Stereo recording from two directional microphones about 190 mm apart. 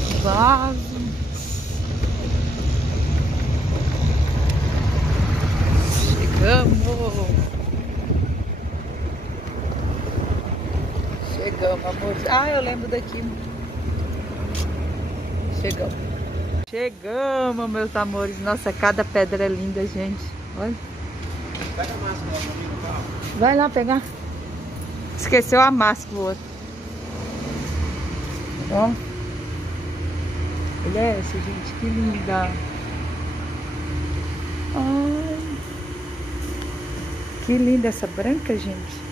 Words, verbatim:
vaso. Chegamos. Chegamos, amor. Ah, eu lembro daqui. Chegamos. Chegamos, meus amores. Nossa, cada pedra é linda, gente. Olha. Pega a máscara no carro. Vai lá pegar. Esqueceu a máscara, o outro. Ó. Olha essa, gente. Que linda. Ai. Que linda essa branca, gente.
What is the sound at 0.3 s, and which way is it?
Speech, 15° right (ahead or behind).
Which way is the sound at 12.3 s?
25° left (ahead or behind).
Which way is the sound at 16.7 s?
Centre (ahead or behind).